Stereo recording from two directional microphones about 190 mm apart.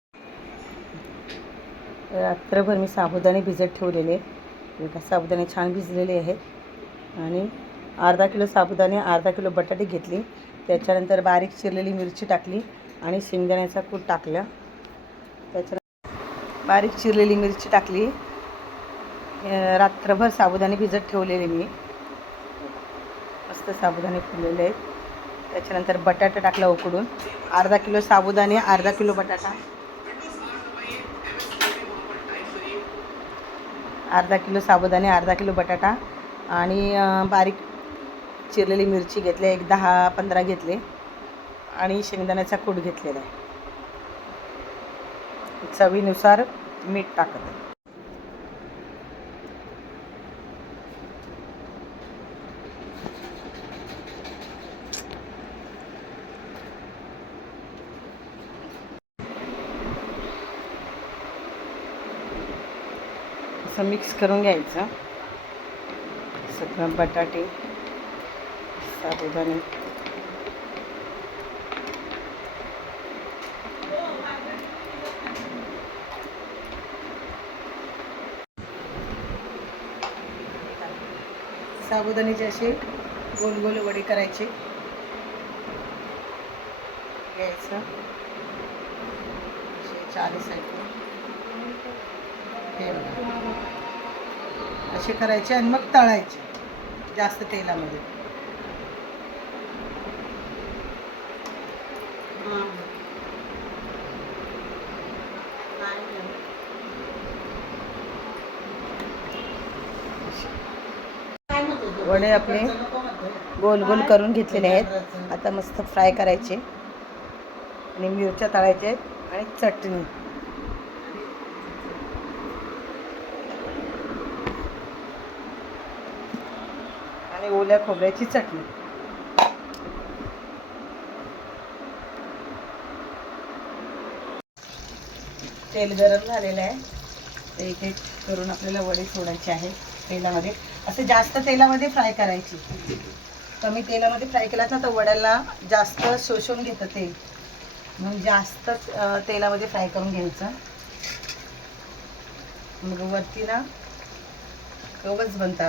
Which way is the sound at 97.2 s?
65° right (ahead or behind).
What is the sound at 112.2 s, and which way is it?
Speech, 10° left (ahead or behind).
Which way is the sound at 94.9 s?
60° right (ahead or behind).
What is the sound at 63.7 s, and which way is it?
Speech, 10° left (ahead or behind).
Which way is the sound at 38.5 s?
5° left (ahead or behind).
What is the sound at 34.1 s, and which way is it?
A woman's voice, 10° left (ahead or behind).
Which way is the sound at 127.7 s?
5° left (ahead or behind).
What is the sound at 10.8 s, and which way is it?
A woman's voice, 5° right (ahead or behind).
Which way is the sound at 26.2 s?
5° right (ahead or behind).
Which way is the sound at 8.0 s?
10° right (ahead or behind).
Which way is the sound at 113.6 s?
5° left (ahead or behind).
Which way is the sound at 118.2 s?
10° left (ahead or behind).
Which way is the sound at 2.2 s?
10° right (ahead or behind).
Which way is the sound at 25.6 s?
10° left (ahead or behind).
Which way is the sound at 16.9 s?
Centre (ahead or behind).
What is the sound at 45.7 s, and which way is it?
Speech, 10° left (ahead or behind).